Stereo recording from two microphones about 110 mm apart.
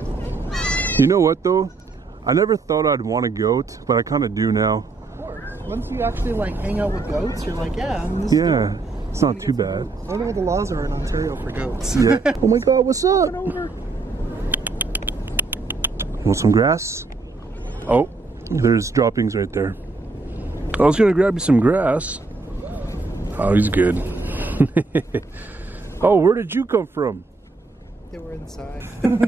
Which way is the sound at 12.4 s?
30° right (ahead or behind).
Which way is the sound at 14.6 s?
15° right (ahead or behind).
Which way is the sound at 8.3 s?
35° right (ahead or behind).